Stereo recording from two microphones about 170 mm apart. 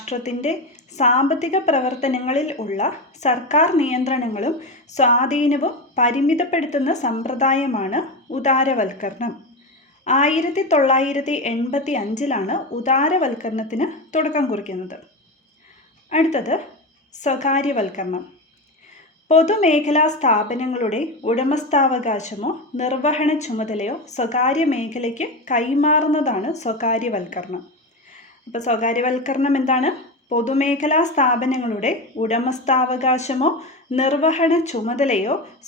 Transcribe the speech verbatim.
രാഷ്ട്രത്തിൻ്റെ സാമ്പത്തിക പ്രവർത്തനങ്ങളിൽ ഉള്ള സർക്കാർ നിയന്ത്രണങ്ങളും സ്വാധീനവും പരിമിതപ്പെടുത്തുന്ന സമ്പ്രദായമാണ് ഉദാരവൽക്കരണം. ആയിരത്തി തൊള്ളായിരത്തി എൺപത്തി അഞ്ചിലാണ് ഉദാരവൽക്കരണത്തിന് തുടക്കം കുറിക്കുന്നത്. അടുത്തത് സ്വകാര്യവൽക്കരണം. പൊതുമേഖലാ സ്ഥാപനങ്ങളുടെ ഉടമസ്ഥാവകാശമോ നിർവഹണ ചുമതലയോ സ്വകാര്യ മേഖലയ്ക്ക് കൈമാറുന്നതാണ് സ്വകാര്യവൽക്കരണം. അപ്പോൾ സ്വകാര്യവൽക്കരണം എന്താണ്? പൊതുമേഖലാ സ്ഥാപനങ്ങളുടെ ഉടമസ്ഥാവകാശമോ നിർവഹണ ചുമതലയോ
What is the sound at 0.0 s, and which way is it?
A woman's voice, 40° left (ahead or behind).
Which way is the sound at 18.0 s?
45° left (ahead or behind).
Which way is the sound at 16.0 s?
45° left (ahead or behind).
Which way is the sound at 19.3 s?
40° left (ahead or behind).